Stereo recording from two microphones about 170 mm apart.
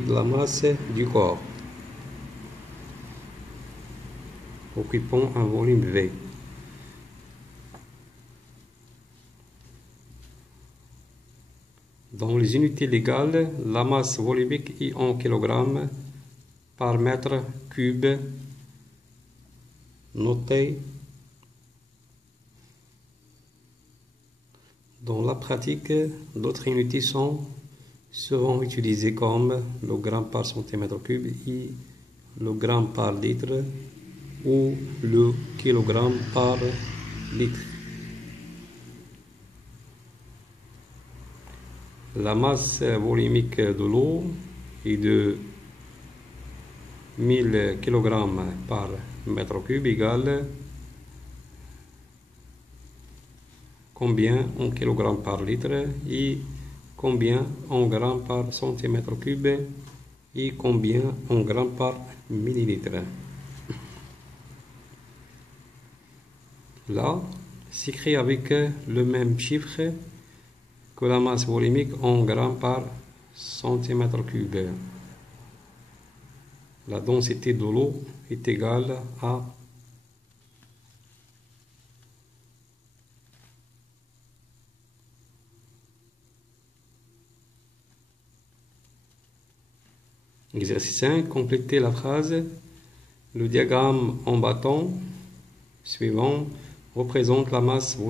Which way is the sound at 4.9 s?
15° right (ahead or behind).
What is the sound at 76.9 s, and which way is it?
Speech, 5° right (ahead or behind).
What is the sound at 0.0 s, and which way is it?
Speech, 20° right (ahead or behind).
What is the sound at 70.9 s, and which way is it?
Speech, 5° right (ahead or behind).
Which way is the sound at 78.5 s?
5° right (ahead or behind).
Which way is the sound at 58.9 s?
10° right (ahead or behind).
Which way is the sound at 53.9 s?
5° right (ahead or behind).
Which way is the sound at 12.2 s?
5° right (ahead or behind).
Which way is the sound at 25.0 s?
20° right (ahead or behind).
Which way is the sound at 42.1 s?
10° right (ahead or behind).